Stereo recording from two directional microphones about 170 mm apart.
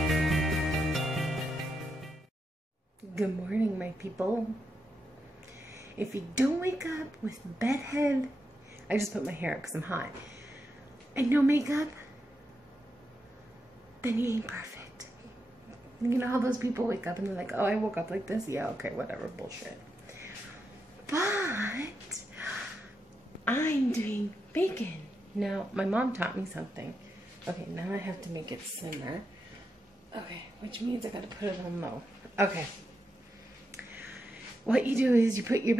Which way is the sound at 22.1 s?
20° right (ahead or behind).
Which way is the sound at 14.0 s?
15° right (ahead or behind).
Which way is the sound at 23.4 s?
15° left (ahead or behind).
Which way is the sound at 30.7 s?
25° right (ahead or behind).